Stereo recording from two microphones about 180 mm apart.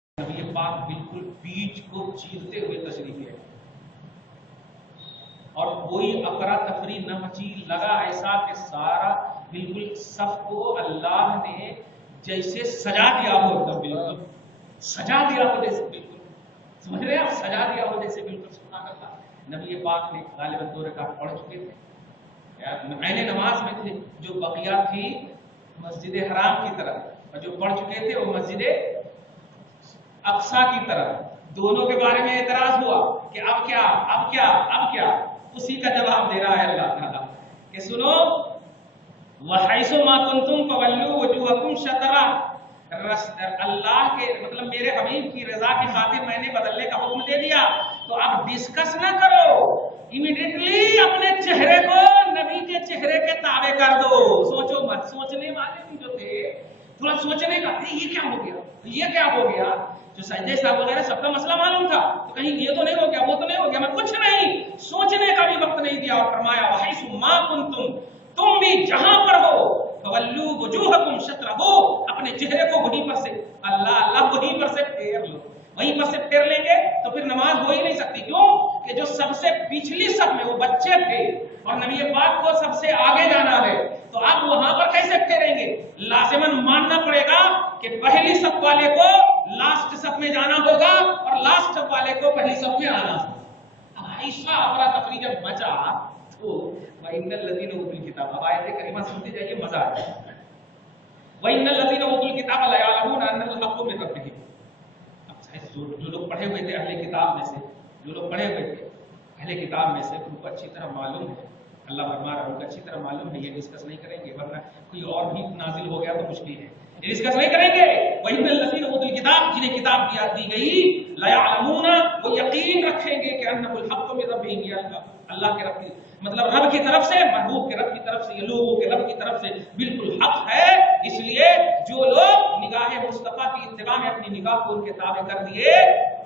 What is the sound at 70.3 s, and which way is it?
Chuckle, 50° right (ahead or behind).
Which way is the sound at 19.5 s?
45° right (ahead or behind).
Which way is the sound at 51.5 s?
50° right (ahead or behind).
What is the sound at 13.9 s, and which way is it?
A man's voice, 50° right (ahead or behind).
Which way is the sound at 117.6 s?
45° right (ahead or behind).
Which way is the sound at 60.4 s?
45° right (ahead or behind).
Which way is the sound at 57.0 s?
45° right (ahead or behind).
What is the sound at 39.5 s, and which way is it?
A man's voice, 45° right (ahead or behind).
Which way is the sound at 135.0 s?
45° right (ahead or behind).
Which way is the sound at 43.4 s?
50° right (ahead or behind).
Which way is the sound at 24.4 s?
45° right (ahead or behind).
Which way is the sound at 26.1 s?
50° right (ahead or behind).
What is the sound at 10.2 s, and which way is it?
A man's voice, 50° right (ahead or behind).